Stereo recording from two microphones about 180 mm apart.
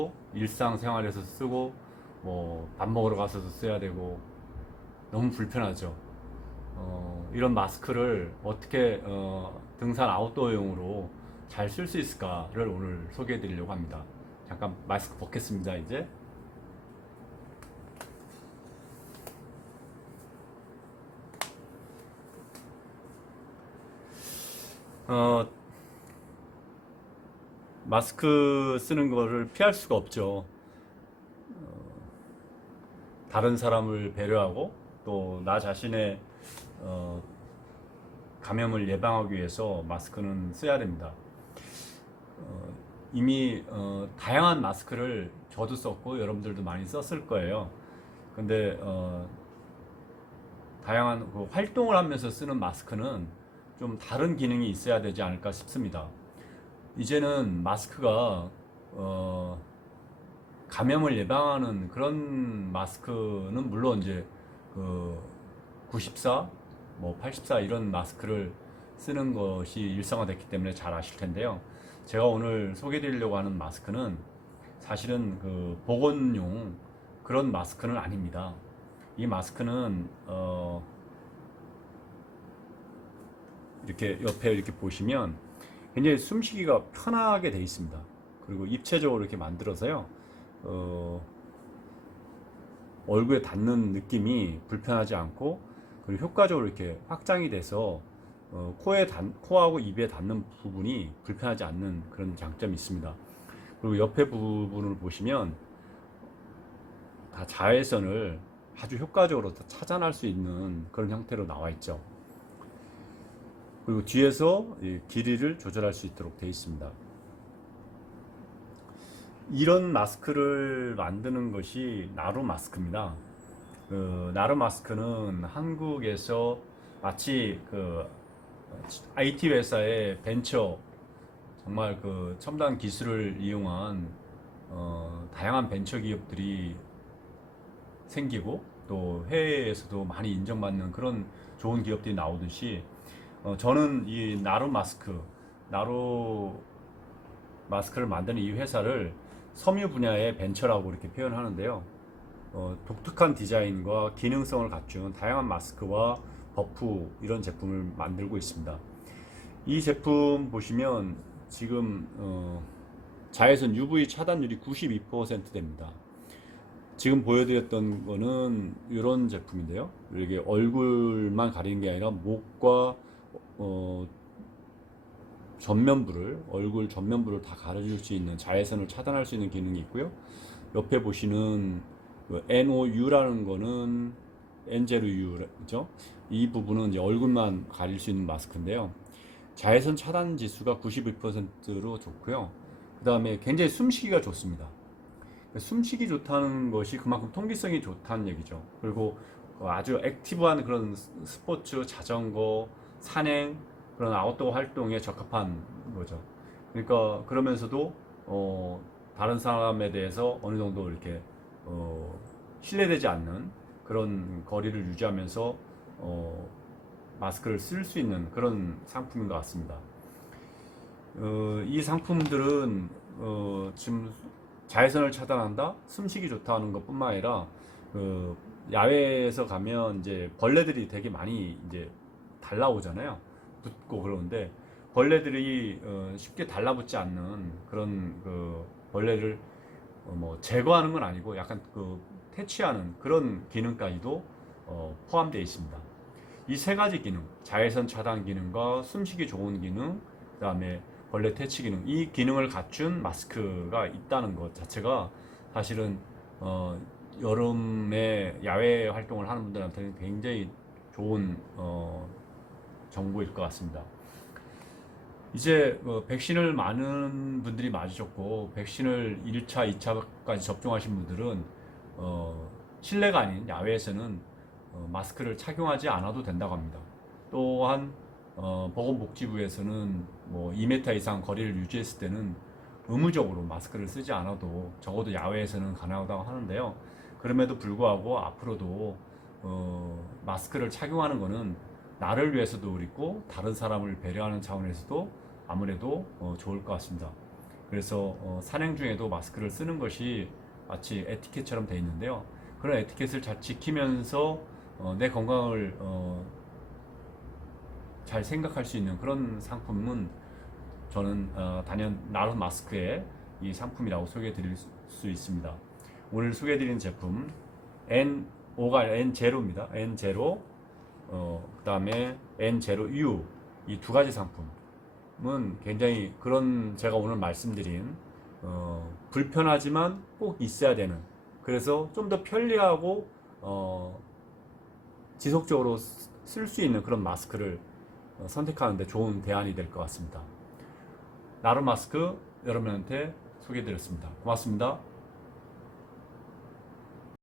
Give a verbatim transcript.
일상생활에서 쓰고 뭐 밥 먹으러 가서도 써야 되고 너무 불편하죠. 어, 이런 마스크를 어떻게 어, 등산 아웃도어용으로 잘 쓸 수 있을까를 오늘 소개해 드리려고 합니다. 잠깐 마스크 벗겠습니다. 이제 어, 마스크 쓰는 거를 피할 수가 없죠. 어, 다른 사람을 배려하고 또 나 자신의 어, 감염을 예방하기 위해서 마스크는 써야 됩니다. 어, 이미 어, 다양한 마스크를 저도 썼고 여러분들도 많이 썼을 거예요. 근데 어, 다양한 그 활동을 하면서 쓰는 마스크는 좀 다른 기능이 있어야 되지 않을까 싶습니다. 이제는 마스크가 어, 감염을 예방하는 그런 마스크는 물론 이제 그 구십사, 뭐 팔십사 이런 마스크를 쓰는 것이 일상화됐기 때문에 잘 아실 텐데요. 제가 오늘 소개해드리려고 하는 마스크는 사실은 그 보건용 그런 마스크는 아닙니다. 이 마스크는 어 이렇게 옆에 이렇게 보시면 굉장히 숨쉬기가 편하게 되어 있습니다. 그리고 입체적으로 이렇게 만들어서요, 어 얼굴에 닿는 느낌이 불편하지 않고, 그리고 효과적으로 이렇게 확장이 돼서 어, 코에 닿, 코하고 입에 닿는 부분이 불편하지 않는 그런 장점이 있습니다. 그리고 옆에 부분을 보시면 다 자외선을 아주 효과적으로 다 차단할 수 있는 그런 형태로 나와 있죠. 그리고 뒤에서 길이를 조절할 수 있도록 되어 있습니다. 이런 마스크를 만드는 것이 나루 마스크입니다. 그 나루 마스크는 한국에서 마치 그 아이티 회사의 벤처, 정말 그 첨단 기술을 이용한 어, 다양한 벤처 기업들이 생기고 또 해외에서도 많이 인정받는 그런 좋은 기업들이 나오듯이 어, 저는 이 나루 마스크, 나루 마스크를 만드는 이 회사를 섬유 분야의 벤처라고 이렇게 표현하는데요. 어, 독특한 디자인과 기능성을 갖춘 다양한 마스크와 버프 이런 제품을 만들고 있습니다. 이 제품 보시면 지금 어, 자외선 유브이 차단율이 구십이 퍼센트 됩니다. 지금 보여드렸던 거는 이런 제품인데요. 이게 얼굴만 가리는 게 아니라 목과 어, 전면부를 얼굴 전면부를 다 가려줄 수 있는 자외선을 차단할 수 있는 기능이 있고요. 옆에 보시는 엔 오 유라는 거는 엔 제로 유죠. 이 부분은 이제 얼굴만 가릴 수 있는 마스크인데요. 자외선 차단 지수가 구십일 퍼센트로 좋고요. 그 다음에 굉장히 숨쉬기가 좋습니다. 숨쉬기 좋다는 것이 그만큼 통기성이 좋다는 얘기죠. 그리고 아주 액티브한 그런 스포츠, 자전거, 산행, 그런 아웃도어 활동에 적합한 거죠. 그러니까 그러면서도 어, 다른 사람에 대해서 어느 정도 이렇게 어, 신뢰되지 않는 그런 거리를 유지하면서 어, 마스크를 쓸 수 있는 그런 상품인 것 같습니다. 어, 이 상품들은 어, 지금 자외선을 차단한다, 숨쉬기 좋다는 것뿐만 아니라 그 야외에서 가면 이제 벌레들이 되게 많이 이제 달라오잖아요. 붙고 그러는데 벌레들이 어, 쉽게 달라붙지 않는 그런 그 벌레를 어, 뭐 제거하는 건 아니고 약간 그 퇴치하는 그런 기능까지도 어, 포함되어 있습니다. 이 세 가지 기능, 자외선 차단 기능과 숨쉬기 좋은 기능, 그 다음에 벌레 퇴치 기능, 이 기능을 갖춘 마스크가 있다는 것 자체가 사실은 어, 여름에 야외 활동을 하는 분들한테는 굉장히 좋은 어, 정보일 것 같습니다. 이제 어, 백신을 많은 분들이 맞으셨고 백신을 일 차, 이 차까지 접종하신 분들은 어, 실내가 아닌 야외에서는 어, 마스크를 착용하지 않아도 된다고 합니다. 또한 어, 보건복지부에서는 뭐 이 미터 이상 거리를 유지했을 때는 의무적으로 마스크를 쓰지 않아도 적어도 야외에서는 가능하다고 하는데요. 그럼에도 불구하고 앞으로도 어, 마스크를 착용하는 것은 나를 위해서도 그렇고 다른 사람을 배려하는 차원에서도 아무래도 어, 좋을 것 같습니다. 그래서 어, 산행 중에도 마스크를 쓰는 것이 마치 에티켓처럼 되어 있는데요. 그런 에티켓을 잘 지키면서 어, 내 건강을 어, 잘 생각할 수 있는 그런 상품은 저는 어, 단연 나름 마스크의 이 상품이라고 소개해 드릴 수 있습니다. 오늘 소개해 드린 제품 엔 오가 엔 제로입니다. 엔 제로 어, 그 다음에 엔 제로 유 이 두 가지 상품은 굉장히 그런 제가 오늘 말씀드린 어, 불편하지만 꼭 있어야 되는, 그래서 좀 더 편리하고 어, 지속적으로 쓸 수 있는 그런 마스크를 어, 선택하는데 좋은 대안이 될 것 같습니다. 나름 마스크 여러분한테 소개해 드렸습니다. 고맙습니다.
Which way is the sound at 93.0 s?
15° right (ahead or behind).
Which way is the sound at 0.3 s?
5° right (ahead or behind).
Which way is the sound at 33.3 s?
Centre (ahead or behind).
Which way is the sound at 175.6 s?
30° right (ahead or behind).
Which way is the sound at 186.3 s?
35° right (ahead or behind).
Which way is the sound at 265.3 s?
5° right (ahead or behind).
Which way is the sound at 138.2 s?
Centre (ahead or behind).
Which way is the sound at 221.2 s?
10° right (ahead or behind).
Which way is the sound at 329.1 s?
15° right (ahead or behind).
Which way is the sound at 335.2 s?
15° right (ahead or behind).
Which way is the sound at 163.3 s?
35° right (ahead or behind).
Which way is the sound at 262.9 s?
5° right (ahead or behind).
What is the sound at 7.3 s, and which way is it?
Speech, 5° right (ahead or behind).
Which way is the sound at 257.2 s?
5° right (ahead or behind).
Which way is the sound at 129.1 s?
5° right (ahead or behind).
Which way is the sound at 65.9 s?
5° right (ahead or behind).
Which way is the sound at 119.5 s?
20° right (ahead or behind).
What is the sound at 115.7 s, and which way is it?
Speech, 15° right (ahead or behind).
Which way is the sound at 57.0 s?
5° right (ahead or behind).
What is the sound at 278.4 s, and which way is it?
Speech, 5° right (ahead or behind).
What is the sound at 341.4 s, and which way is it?
A man's voice, 5° right (ahead or behind).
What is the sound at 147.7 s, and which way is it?
Speech, 10° right (ahead or behind).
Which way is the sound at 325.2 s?
10° right (ahead or behind).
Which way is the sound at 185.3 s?
35° right (ahead or behind).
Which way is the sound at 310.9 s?
5° right (ahead or behind).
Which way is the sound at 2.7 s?
5° right (ahead or behind).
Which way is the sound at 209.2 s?
10° right (ahead or behind).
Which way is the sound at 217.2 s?
10° right (ahead or behind).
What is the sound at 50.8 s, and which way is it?
A man's voice, 5° right (ahead or behind).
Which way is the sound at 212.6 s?
10° right (ahead or behind).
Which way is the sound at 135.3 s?
Centre (ahead or behind).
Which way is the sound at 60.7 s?
5° right (ahead or behind).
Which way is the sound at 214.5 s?
10° right (ahead or behind).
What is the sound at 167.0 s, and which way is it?
Speech, 40° right (ahead or behind).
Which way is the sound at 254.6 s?
5° right (ahead or behind).